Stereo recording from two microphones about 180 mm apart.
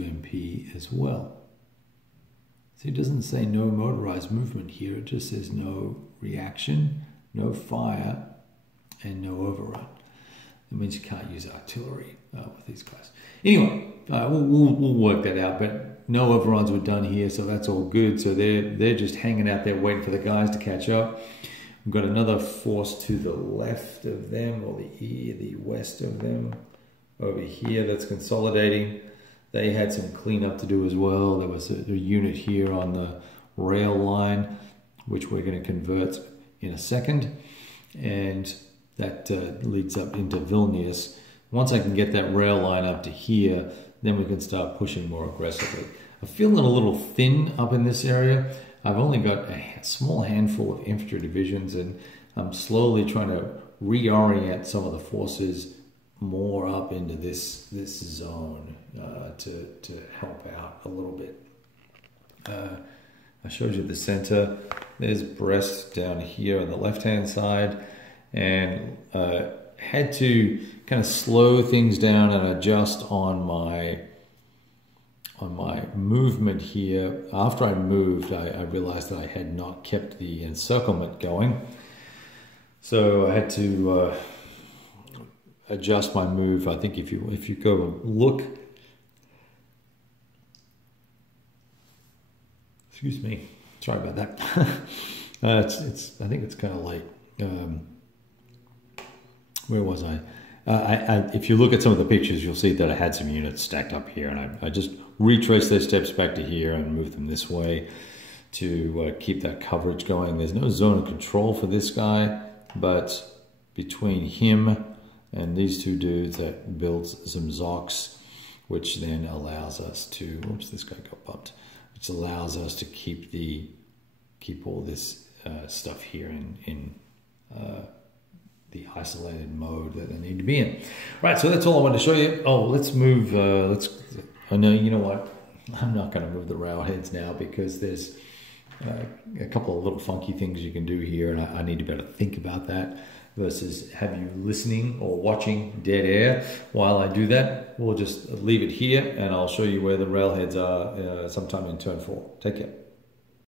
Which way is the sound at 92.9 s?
40° left (ahead or behind).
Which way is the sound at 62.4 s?
Centre (ahead or behind).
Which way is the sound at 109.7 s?
35° left (ahead or behind).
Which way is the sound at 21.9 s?
40° left (ahead or behind).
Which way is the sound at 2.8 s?
45° left (ahead or behind).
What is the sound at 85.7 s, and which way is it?
Speech, 35° left (ahead or behind).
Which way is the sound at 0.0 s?
40° left (ahead or behind).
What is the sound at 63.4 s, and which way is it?
Speech, 50° left (ahead or behind).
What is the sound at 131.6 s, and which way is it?
Speech, 35° left (ahead or behind).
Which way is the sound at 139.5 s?
35° left (ahead or behind).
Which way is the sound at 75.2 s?
35° left (ahead or behind).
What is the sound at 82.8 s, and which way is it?
Speech, 45° left (ahead or behind).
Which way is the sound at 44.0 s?
40° left (ahead or behind).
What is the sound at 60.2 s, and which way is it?
Speech, 45° left (ahead or behind).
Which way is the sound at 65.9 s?
40° left (ahead or behind).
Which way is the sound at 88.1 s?
40° left (ahead or behind).